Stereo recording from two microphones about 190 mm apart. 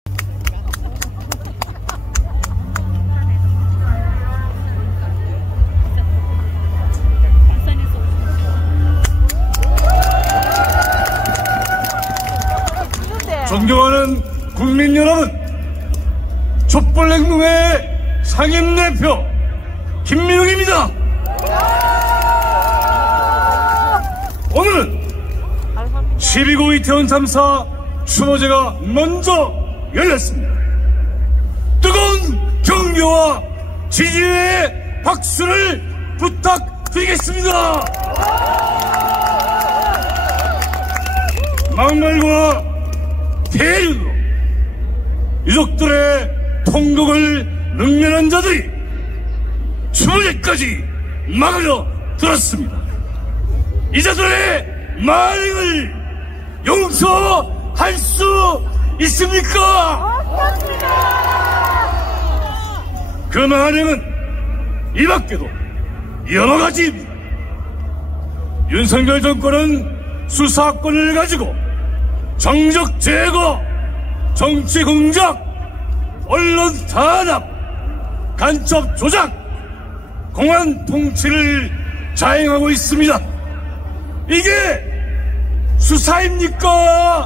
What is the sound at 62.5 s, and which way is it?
Run, 30° left (ahead or behind).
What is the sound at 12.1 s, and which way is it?
Run, 15° left (ahead or behind).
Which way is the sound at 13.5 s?
10° right (ahead or behind).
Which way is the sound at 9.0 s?
15° left (ahead or behind).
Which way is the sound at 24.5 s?
10° right (ahead or behind).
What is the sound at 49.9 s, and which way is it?
A man's voice, 5° right (ahead or behind).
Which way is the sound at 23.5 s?
15° left (ahead or behind).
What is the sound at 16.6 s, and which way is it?
A man's voice, 10° right (ahead or behind).